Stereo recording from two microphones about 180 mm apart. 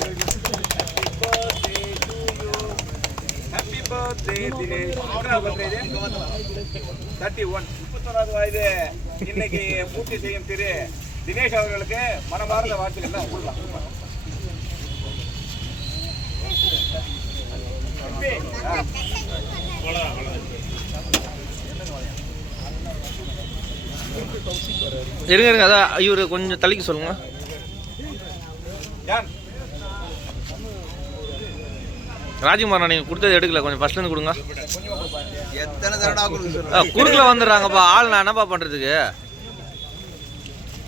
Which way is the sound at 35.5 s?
20° left (ahead or behind).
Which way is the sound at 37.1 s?
5° left (ahead or behind).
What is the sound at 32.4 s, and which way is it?
A man's voice, centre (ahead or behind).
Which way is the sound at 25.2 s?
5° left (ahead or behind).